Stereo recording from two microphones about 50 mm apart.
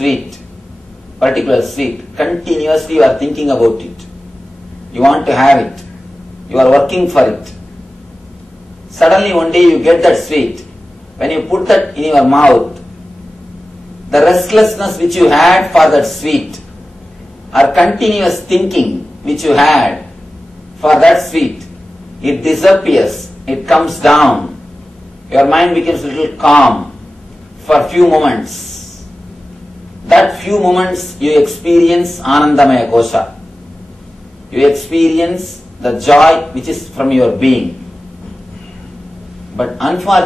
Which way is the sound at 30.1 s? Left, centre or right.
Centre.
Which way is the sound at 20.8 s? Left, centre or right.
Centre.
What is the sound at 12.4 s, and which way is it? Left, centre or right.
Speech, centre.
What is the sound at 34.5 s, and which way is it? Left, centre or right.
Speech, centre.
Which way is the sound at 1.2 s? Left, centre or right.
Centre.